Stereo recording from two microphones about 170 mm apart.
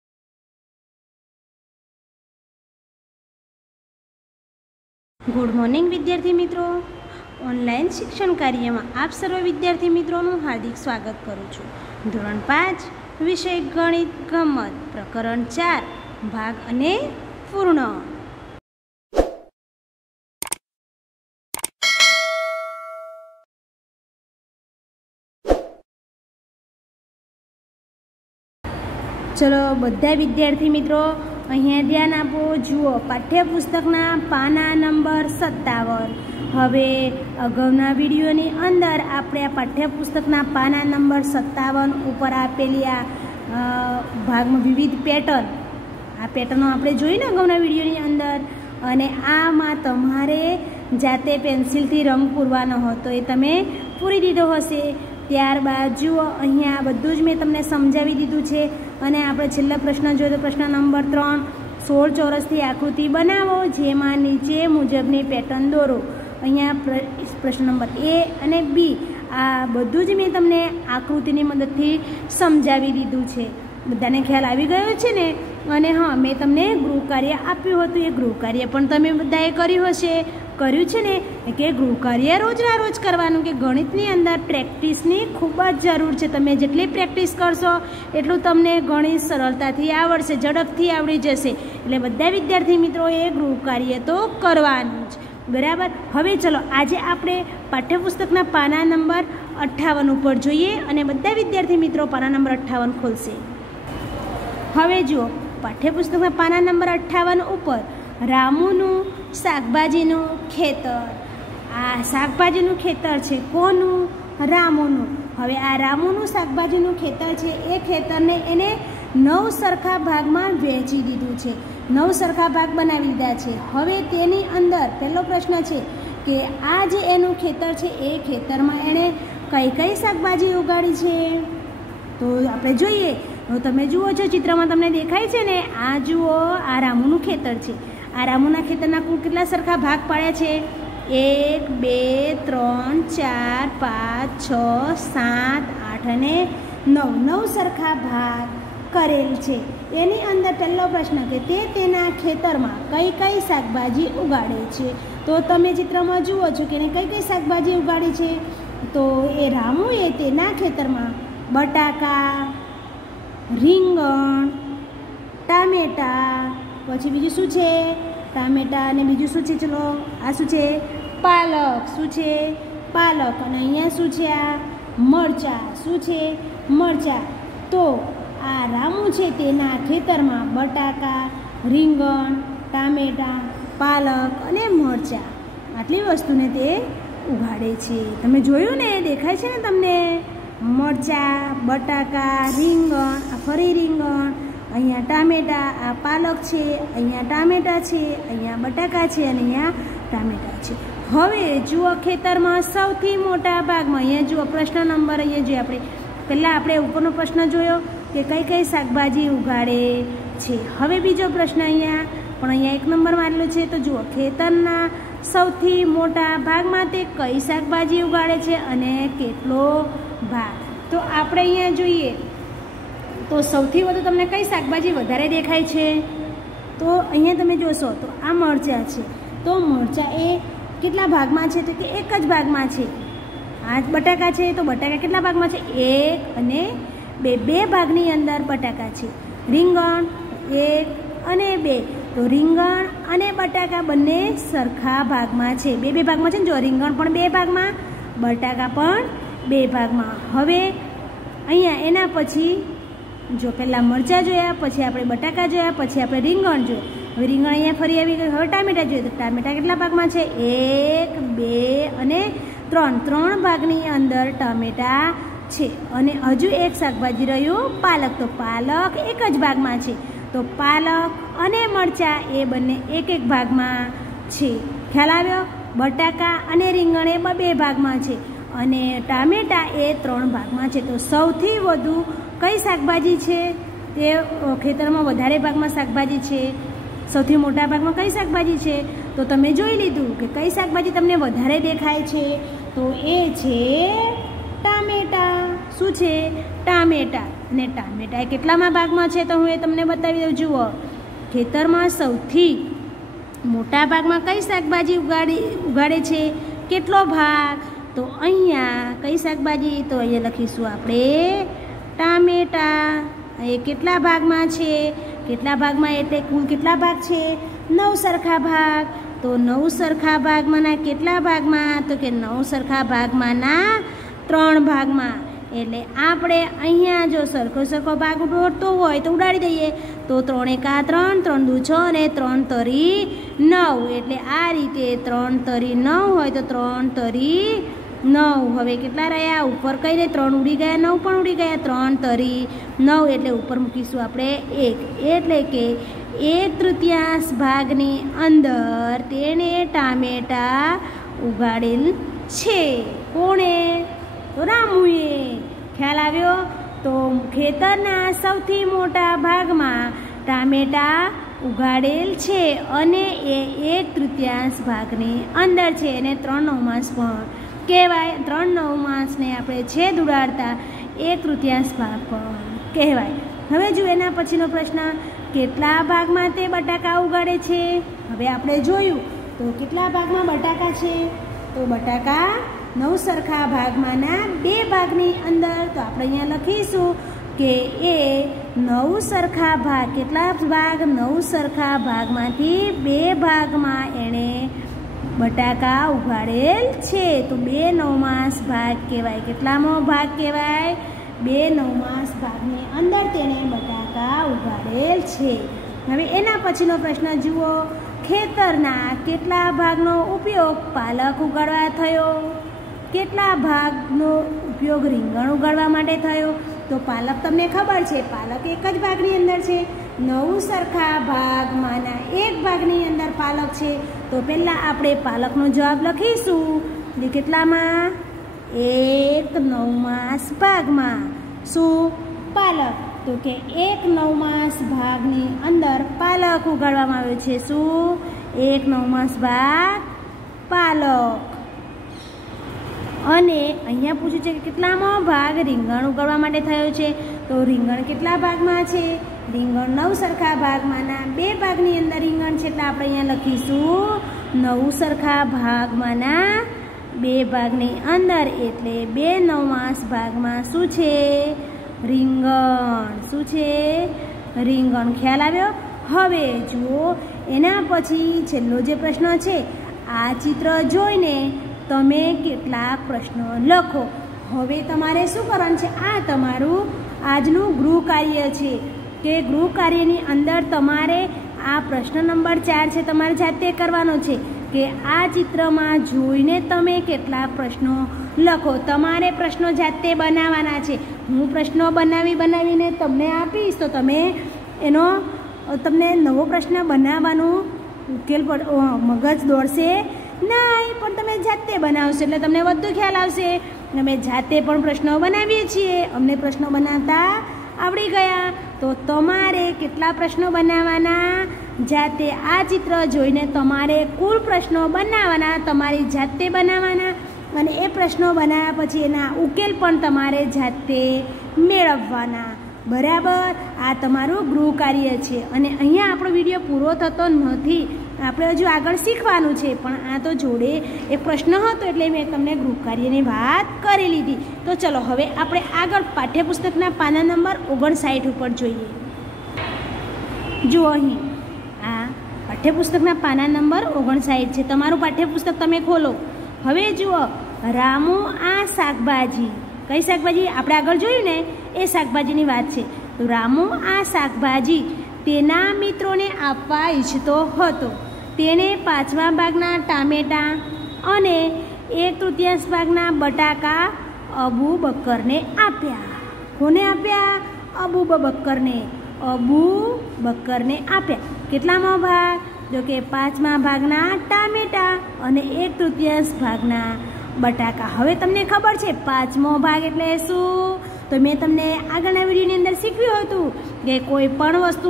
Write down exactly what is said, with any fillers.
Good morning विद्यार्थी मित्रों, online शिक्षण कार्य में आप सर्व विद्यार्थी मित्रों हार्दिक स्वागत करूँ छूँ। धोरण पांच विषय गणित गम्मत प्रकरण चार भाग अने पूर्ण। चलो बधा विद्यार्थी मित्रों अहींया ध्यान आपो। जुओ पाठ्यपुस्तकना पाना नंबर सत्तावन। हवे अगाउना विडियोनी अंदर आपणे आ पाठ्यपुस्तकना पाना नंबर सत्तावन उपर आपेली आ भागमां विविध पेटर्न आ पेटर्नो आपणे जोई ने अगाउना विडियोनी अंदर, अने आमां तमारे जाते पेन्सिलथी रंग पूरवानो हतो ए तमे पूरी दीधो हशे। त्यारबाद जुओ अहींया बधुं ज मैं तमने समजावी दीधुं छे अने आपणे छेल्लो प्रश्न जोईए तो प्रश्न नंबर त्रण सोल चौरसथी आकृति बनावो जेमां नीचे मुजबनी पेटर्न दोरो। अहींया प्रश्न नंबर ए अने बी आ बधुं ज मैं तमने आकृतिनी मददथी समजावी दीधुं छे। बधाने ख्याल आवी गयो छे ने? अने हाँ, मैं तमने गृह कार्य आप्युं हतुं, ए गृह कार्य पण तमे बधाए कर्युं हशे। कर्युं छे ने के गृह कार्य रोजना रोज करवानुं, के गणितनी अंदर प्रेक्टिसनी खूब ज जरूर छे। तमे जेटली प्रेक्टिस करशो एटલું તમને ગણિત સરળતાથી આવડશે, ઝડપથી આવડી જશે। એટલે બધા વિદ્યાર્થી મિત્રોએ ગૃહ કાર્ય તો કરવાનું જ, બરાબર। હવે ચલો આજે આપણે પાઠ્યપુસ્તકના પાના નંબર અઠ્ઠાવન ઉપર જોઈએ અને બધા વિદ્યાર્થી મિત્રો પાના નંબર અઠ્ઠાવન ખોલશે। હવે જુઓ પાઠ્યપુસ્તકના પાના નંબર અઠ્ઠાવન ઉપર રામુનું શાકભાજીનું ખેતર। આ શાકભાજીનું ખેતર છે કોનું? રામુનું। હવે આ રામુનું શાકભાજીનું ખેતર છે એ ખેતરને એને નવ સરખા ભાગમાં વહેંચી દીધું છે, નવ સરખા ભાગ બનાવી દીધા છે। હવે તેની અંદર પહેલો પ્રશ્ન છે કે આ જે એનું ખેતર છે એ ખેતરમાં એણે કઈ કઈ શાકભાજી ઉગાડી છે? તો આપણે જોઈએ તો તમે જુઓ છો ચિત્રમાં તમને દેખાય છે ને, આ જુઓ આ રામુનું ખેતર છે। આ રામુના ખેતરના કુલ કેટલા સરખા ભાગ પાડ્યા છે? એક બે ત્રણ ચાર પાંચ છ સાત આઠ અને નવ નવ સરખા ભાગ કરેલ છે। એની અંદર પહેલો પ્રશ્ન કે તે તેના ખેતરમાં કઈ કઈ શાકભાજી ઉગાડે છે? તો તમે ચિત્રમાં જુઓ છો કે એને કઈ કઈ શાકભાજી ઉગાડી છે? તો એ રામુએ તેના ખેતરમાં બટાકા, રીંગણ, ટામેટા, પછી બીજું શું છે? ટામેટા અને બીજું શું છે? ચલો આ શું છે? પાલક. શું છે? પાલક. અને અહીંયા શું છે? આ મરચાં. શું છે? મરચાં. તો આ રામુ છે તેના ખેતરમાં બટાકા, રીંગણ, ટામેટા, પાલક અને મરચાં આટલી વસ્તુને તે ઉગાડે છે. તમે જોયું ને? દેખાય છે ને તમને? મરચાં, બટાકા, રીંગણ, આ ફરી રીંગણ, અહીંયા ટામેટા, આ પાલક છે, અહીંયા ટામેટા છે, અહીંયા બટાકા છે અને અહીંયા ટામેટા છે. હવે જુઓ ખેતરમાં સૌથી મોટા ભાગમાં અહીંયા જુઓ પ્રશ્ન નંબર અહીંયા જોઈએ આપણે પહેલાં આપણે ઉપરનો પ્રશ્ન જોયો કે કઈ કઈ શાકભાજી ઉગાડે છે. હવે બીજો પ્રશ્ન અહીંયા પણ અહીંયા એક નંબર મારેલો છે. તો જુઓ ખેતરના સૌથી મોટા ભાગમાં તે કઈ શાકભાજી ઉગાડે છે અને કેટલો ભાગ. તો આપણે અહીંયા જોઈએ તો સૌથી વધુ તમને કઈ શાકભાજી વધારે દેખાય છે? તો અહીંયા તમે જોશો તો આ મરચાં છે. તો મરચાં એ કેટલા ભાગમાં છે? તો કે એક જ ભાગમાં છે. આ બટાકા છે તો બટાકા કેટલા ભાગમાં છે? એક અને બે બે ભાગની અંદર બટાકા છે. રીંગણ એક અને બે. તો રીંગણ અને બટાકા બંને સરખા ભાગમાં છે. બે બે ભાગમાં છે ને? જો રીંગણ પણ બે ભાગમાં, બટાકા પણ બે ભાગમાં. હવે અહીંયા એના પછી જો પહેલાં મરચાં જોયા, પછી આપણે બટાકા જોયા, પછી આપણે રીંગણ જોયા. હવે રીંગણ અહીંયા ફરી આવી ગયું. હવે ટામેટા જોઈએ તો ટામેટા કેટલા ભાગમાં છે? એક, બે અને ત્રણ. ત્રણ ભાગની અંદર ટામેટા છે. અને હજુ એક શાકભાજી રહ્યું પાલક. તો પાલક એક જ ભાગમાં છે. તો પાલક અને મરચાં એ બંને એક એક ભાગમાં છે. ખ્યાલ આવ્યો? બટાકા અને રીંગણ એ બે ભાગમાં છે અને ટામેટા એ ત્રણ ભાગમાં છે. તો સૌથી વધુ કઈ શાકભાજી છે તે ખેતરમાં વધારે ભાગમાં શાકભાજી છે? સૌથી મોટા ભાગમાં કઈ શાકભાજી છે? તો તમે જોઈ લીધું કે કઈ શાકભાજી તમને વધારે દેખાય છે? તો એ છે ટામેટા. શું છે? ટામેટા. અને ટામેટા એ કેટલામાં ભાગમાં છે? તો હું એ તમને બતાવી દઉં. જુઓ ખેતરમાં સૌથી મોટા ભાગમાં કઈ શાકભાજી ઉગાડી ઉગાડે છે, કેટલો ભાગ? તો અહીંયા કઈ શાકભાજી? તો અહીંયા લખીશું આપણે ટામેટા. એ કેટલા ભાગમાં છે? કેટલા ભાગમાં એટલે કુલ કેટલા ભાગ છે? નવ સરખા ભાગ. તો નવ સરખા ભાગમાંના કેટલા ભાગમાં? તો કે નવ સરખા ભાગમાંના ત્રણ ભાગમાં. એટલે આપણે અહીંયા જો સરખો સરખો ભાગ ઉડતો હોય તો ઉડાડી દઈએ. તો ત્રણ એકા ત્રણ, ત્રણ દુ છ અને ત્રણ તરી નવ. એટલે આ રીતે ત્રણ તરી નવ હોય તો ત્રણ તરી નવ. હવે કેટલા રહ્યા? ઉપર કઈ રે ત્રણ ઉડી ગયા, નવ પણ ઉડી ગયા. ત્રણ તરી નવ એટલે ઉપર મૂકીશું આપણે એક. એટલે કે એક તૃતીયાંશ ભાગની અંદર તેણે ટામેટા ઉગાડેલ છે. કોણે? તો રામુએ. ખ્યાલ આવ્યો? તો ખેતરના સૌથી મોટા ભાગમાં ટામેટા ઉગાડેલ છે અને એ એક તૃતીયાંશ ભાગની અંદર છે. એને ત્રણ નવમાંશ પણ કહેવાય. ત્રણ નવમાંશને આપણે છેદ ઉડાડતા એક તૃતીયાંશ ભાગ પણ કહેવાય. હવે જો એના પછીનો પ્રશ્ન, કેટલા ભાગમાં તે બટાકા ઉગાડે છે? હવે આપણે જોયું તો કેટલા ભાગમાં બટાકા છે? તો બટાકા નવ સરખા ભાગમાંના બે ભાગની અંદર. તો આપણે અહીંયા લખીશું કે એ નવ સરખા ભાગ. કેટલા ભાગ? નવ સરખા ભાગમાંથી બે ભાગમાં એણે બટાકા ઉગાડેલ છે. તો બે નવમાંશ ભાગ કહેવાય. કેટલામો ભાગ કહેવાય? બે નવમાંશ ભાગની અંદર તેણે બટાકા ઉગાડેલ છે. હવે એના પછીનો પ્રશ્ન જુઓ, ખેતરના કેટલા ભાગનો ઉપયોગ પાલક ઉગાડવા થયો? કેટલા ભાગનો ઉપયોગ રીંગણ ઉગાડવા માટે થયો? તો પાલક તમને ખબર છે, પાલક એક જ ભાગની અંદર છે. નવ સરખા ભાગમાંના એક ભાગની અંદર પાલક છે. તો પહેલાં આપણે પાલકનો જવાબ લખીશું. કેટલામાં? એક નવમાંશ ભાગમાં. શું? પાલક. તો કે એક નવમાંશ ભાગની અંદર પાલક ઉગાડવામાં આવ્યો છે. શું? એક નવમાંશ ભાગ પાલક. અને અહીંયા પૂછ્યું છે કે કેટલામો ભાગ રીંગણ ઉગાડવા માટે થયો છે? તો રીંગણ કેટલા ભાગમાં છે? રીંગણ નવ સરખા ભાગમાંના બે ભાગની અંદર રીંગણ છે. એટલે આપણે અહીંયા લખીશું નવ સરખા ભાગમાંના બે ભાગની અંદર. એટલે બે નવમાંશ ભાગમાં શું છે? રીંગણ. શું છે? રીંગણ. ખ્યાલ આવ્યો? હવે જુઓ એના પછી છેલ્લો જે પ્રશ્ન છે, આ ચિત્ર જોઈને તમે કેટલાક પ્રશ્નો લખો. હવે તમારે શું કરવાનું છે? આ તમારું આજનું ગૃહ કાર્ય છે કે ગૃહ કાર્યની અંદર તમારે આ પ્રશ્ન નંબર ચાર છે તમારે જાતે કરવાનો છે કે આ ચિત્રમાં જોઈને તમે કેટલાક પ્રશ્નો લખો. તમારે પ્રશ્નો જાતે બનાવવાના છે. હું પ્રશ્નો બનાવી બનાવીને તમને આપીશ તો તમે એનો તમને નવો પ્રશ્ન બનાવવાનું ઉકેલ પર મગજ દોડશે નહીં, પણ તમે જાતે બનાવશો એટલે તમને વધુ ખ્યાલ આવશે. અમે જાતે પણ પ્રશ્નો બનાવીએ છીએ, અમને પ્રશ્નો બનાવતા આવડી ગયા. તો તમારે કેટલા પ્રશ્નો બનાવવાના? જાતે. આ ચિત્ર જોઈને તમારે કુલ પ્રશ્નો બનાવવાના, તમારી જાતે બનાવવાના. અને એ પ્રશ્નો બનાવ્યા પછી એના ઉકેલ પણ તમારે જાતે મેળવવાના. બરાબર? આ તમારું ગૃહ કાર્ય છે. અને અહીંયા આપણો વિડીયો પૂરો થતો નથી, આપણે હજુ આગળ શીખવાનું છે. પણ આ તો જોડે એક પ્રશ્ન હતો એટલે મેં તમને ગૃહ કાર્યની વાત કરી લીધી. તો ચલો હવે આપણે આગળ પાઠ્યપુસ્તકના પાના નંબર ઓગણસાઠ ઉપર જોઈએ. જો અહીં આ પાઠ્યપુસ્તકના પાના નંબર ઓગણસાઠ છે. તમારું પાઠ્યપુસ્તક તમે ખોલો. હવે જુઓ, રામુ આ શાકભાજી, કઈ શાકભાજી આપણે આગળ જોયું ને એ શાકભાજીની વાત છે. તો રામુ આ શાકભાજી તેના મિત્રોને આપવા ઈચ્છતો હતો. તેણે પાંચમા ભાગના ટામેટા અને એક તૃતીયાંશ ભાગના બટાકા અબુ બકરને આપ્યા. કોને આપ્યા? અબુ બકરને. અબુ બકરને આપ્યા. કેટલામો ભાગ? જો કે પાંચમા ભાગના ટામેટા અને એક તૃતીયાંશ ભાગના બટાકા. હવે તમને ખબર છે પાંચમો ભાગ એટલે શું? તો મેં તમને આગળના વિડીયોની અંદર શીખવ્યું હતું કે કોઈ પણ વસ્તુ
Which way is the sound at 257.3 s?
10° left (ahead or behind).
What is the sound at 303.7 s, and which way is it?
Speech, 5° left (ahead or behind).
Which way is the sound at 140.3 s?
5° left (ahead or behind).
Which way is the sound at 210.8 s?
10° left (ahead or behind).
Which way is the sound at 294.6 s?
25° left (ahead or behind).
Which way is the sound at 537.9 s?
5° right (ahead or behind).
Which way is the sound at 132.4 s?
20° left (ahead or behind).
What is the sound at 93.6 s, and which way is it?
A woman's voice, 5° left (ahead or behind).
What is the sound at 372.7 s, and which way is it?
A woman's voice, 10° left (ahead or behind).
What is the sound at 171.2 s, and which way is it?
A woman's voice, 5° right (ahead or behind).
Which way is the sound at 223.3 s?
10° left (ahead or behind).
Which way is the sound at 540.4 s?
15° left (ahead or behind).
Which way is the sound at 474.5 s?
15° left (ahead or behind).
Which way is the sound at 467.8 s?
15° left (ahead or behind).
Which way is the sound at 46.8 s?
10° left (ahead or behind).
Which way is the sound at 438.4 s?
10° left (ahead or behind).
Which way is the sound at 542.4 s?
10° left (ahead or behind).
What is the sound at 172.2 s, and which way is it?
A woman's voice, 15° left (ahead or behind).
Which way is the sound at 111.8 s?
10° left (ahead or behind).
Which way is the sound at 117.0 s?
20° left (ahead or behind).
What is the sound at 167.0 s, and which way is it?
A woman's voice, 25° left (ahead or behind).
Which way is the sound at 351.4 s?
5° left (ahead or behind).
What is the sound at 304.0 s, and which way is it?
A woman's voice, centre (ahead or behind).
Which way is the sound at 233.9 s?
15° left (ahead or behind).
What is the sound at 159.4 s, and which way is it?
A woman's voice, 25° left (ahead or behind).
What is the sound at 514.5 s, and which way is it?
A woman's voice, 10° left (ahead or behind).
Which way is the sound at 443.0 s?
10° left (ahead or behind).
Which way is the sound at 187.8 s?
15° left (ahead or behind).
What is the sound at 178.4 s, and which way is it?
A woman's voice, 25° left (ahead or behind).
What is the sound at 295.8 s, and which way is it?
A woman's voice, 10° left (ahead or behind).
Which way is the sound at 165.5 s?
20° left (ahead or behind).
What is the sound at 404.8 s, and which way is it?
A woman's voice, 15° left (ahead or behind).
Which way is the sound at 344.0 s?
5° left (ahead or behind).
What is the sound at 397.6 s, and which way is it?
A woman's voice, 10° left (ahead or behind).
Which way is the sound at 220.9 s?
10° left (ahead or behind).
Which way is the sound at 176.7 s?
30° left (ahead or behind).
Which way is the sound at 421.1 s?
15° left (ahead or behind).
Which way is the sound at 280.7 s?
10° left (ahead or behind).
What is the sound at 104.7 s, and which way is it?
A woman's voice, 10° left (ahead or behind).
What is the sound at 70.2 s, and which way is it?
A woman's voice, 10° left (ahead or behind).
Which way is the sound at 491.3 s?
5° left (ahead or behind).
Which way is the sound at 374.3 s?
10° left (ahead or behind).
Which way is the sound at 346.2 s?
5° left (ahead or behind).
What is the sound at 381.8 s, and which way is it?
A woman's voice, 20° left (ahead or behind).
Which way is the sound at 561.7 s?
10° left (ahead or behind).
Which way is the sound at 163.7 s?
20° left (ahead or behind).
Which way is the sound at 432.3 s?
25° left (ahead or behind).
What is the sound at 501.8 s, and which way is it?
A woman's voice, centre (ahead or behind).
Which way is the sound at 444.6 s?
10° left (ahead or behind).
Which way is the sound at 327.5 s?
10° left (ahead or behind).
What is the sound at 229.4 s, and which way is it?
A woman's voice, 25° left (ahead or behind).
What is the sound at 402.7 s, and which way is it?
A woman's voice, 25° left (ahead or behind).